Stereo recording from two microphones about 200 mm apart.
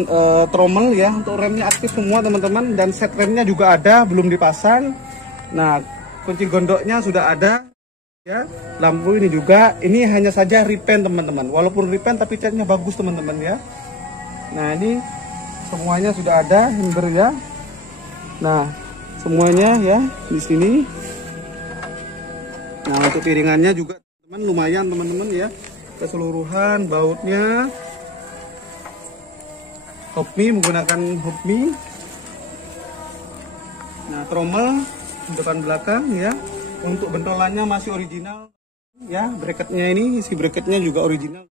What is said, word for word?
uh, trommel ya, untuk remnya aktif semua teman-teman, dan set remnya juga ada, belum dipasang. Nah, kunci gondoknya sudah ada ya, lampu ini juga. Ini hanya saja repaint teman-teman, walaupun repaint tapi catnya bagus teman-teman ya. Nah, ini semuanya sudah ada ember ya. Nah, semuanya ya di sini. Nah, untuk piringannya juga teman lumayan teman-teman ya, keseluruhan bautnya Hopmi, menggunakan Hopmi. Nah, trommel depan belakang ya. Untuk bentolannya masih original ya, bracketnya ini, isi bracketnya juga original.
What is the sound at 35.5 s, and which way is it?
Speech, 60° right (ahead or behind).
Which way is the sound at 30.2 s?
30° right (ahead or behind).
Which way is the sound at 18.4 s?
20° right (ahead or behind).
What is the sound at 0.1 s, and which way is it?
Speech, 30° right (ahead or behind).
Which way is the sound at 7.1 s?
60° right (ahead or behind).